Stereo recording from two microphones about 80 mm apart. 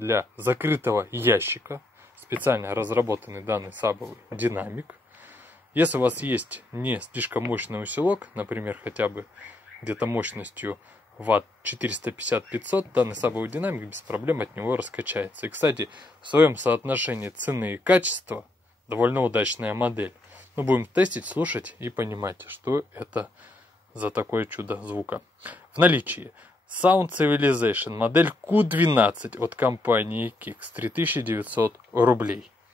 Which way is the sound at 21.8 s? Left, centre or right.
Right.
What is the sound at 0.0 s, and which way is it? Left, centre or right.
Speech, right.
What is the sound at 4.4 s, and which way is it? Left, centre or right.
Speech, right.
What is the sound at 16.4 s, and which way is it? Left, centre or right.
Speech, right.